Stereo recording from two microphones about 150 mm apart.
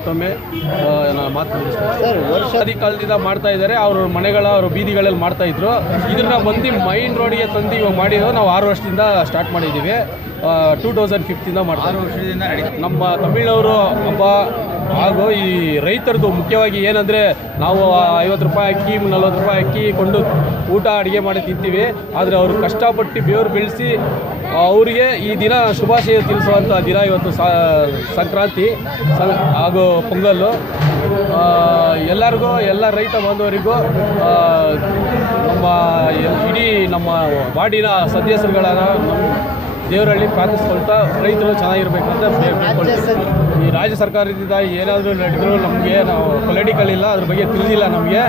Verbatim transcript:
ಒಮ್ಮೆ ನಾನು ಮಾತು ಮುಗಿಸ್ತೀನಿ. ಕಾಲದಿಂದ ಮಾಡ್ತಾ ಇದ್ದಾರೆ, ಅವ್ರ ಮನೆಗಳ ಅವ್ರ ಬೀದಿಗಳಲ್ಲಿ ಮಾಡ್ತಾ ಇದ್ರು. ಇದನ್ನ ಬಂದು ಮೈನ್ ರೋಡಿಗೆ ತಂದು ಇವಾಗ ಮಾಡಿರೋದು ನಾವು ಆರು ವರ್ಷದಿಂದ ಸ್ಟಾರ್ಟ್ ಮಾಡಿದ್ದೀವಿ. ಟೂ ತೌಸಂಡ್ ಫಿಫ್ತಿಂದ ಮಾಡ್ತಾ ಆರು ವರ್ಷದಿಂದ ನಮ್ಮ ತಮಿಳವರು ಹಬ್ಬ ಹಾಗೂ ಈ ರೈತರದ್ದು ಮುಖ್ಯವಾಗಿ ಏನಂದರೆ ನಾವು ಐವತ್ತು ರೂಪಾಯಿ ಅಕ್ಕಿ ನಲ್ವತ್ತು ರೂಪಾಯಿ ಅಕ್ಕಿ ಕೊಂಡು ಊಟ ಅಡುಗೆ ಮಾಡಿ ತಿಂತೀವಿ. ಆದರೆ ಅವರು ಕಷ್ಟಪಟ್ಟು ಬೆವರು ಬೆಳೆಸಿ ಅವರಿಗೆ ಈ ದಿನ ಶುಭಾಶಯ ತಿಳಿಸುವಂಥ ದಿನ ಇವತ್ತು ಸಂಕ್ರಾಂತಿ ಹಾಗೂ ಪೊಂಗಲ್ಲು. ಎಲ್ಲರಿಗೂ ಎಲ್ಲ ರೈತ ಬಾಂಧವರಿಗೂ ನಮ್ಮ ಇಡೀ ನಮ್ಮ ವಾರ್ಡಿನ ಸದಸ್ಯರುಗಳಾದ ನಮ್ಮ ದೇವರಳ್ಳಿ ಪ್ರಾರ್ಥಿಸ್ಕೊಳ್ತಾ ರೈತರು ಚೆನ್ನಾಗಿರ್ಬೇಕಂತ ಬೇಡ್ಕೊಳ್ತೀವಿ. ಈ ರಾಜ್ಯ ಸರ್ಕಾರದಿಂದ ಏನಾದರೂ ನಡೆದರೂ ನಮಗೆ ನಾವು ಪೊಲಿಟಿಕಲ್ ಇಲ್ಲ, ಅದ್ರ ಬಗ್ಗೆ ತಿಳಿದಿಲ್ಲ ನಮಗೆ.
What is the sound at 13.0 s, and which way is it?
Speech, 50° left (ahead or behind).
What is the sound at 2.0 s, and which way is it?
Speech, 40° left (ahead or behind).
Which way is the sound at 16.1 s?
50° left (ahead or behind).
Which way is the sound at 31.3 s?
35° left (ahead or behind).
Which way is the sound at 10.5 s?
40° left (ahead or behind).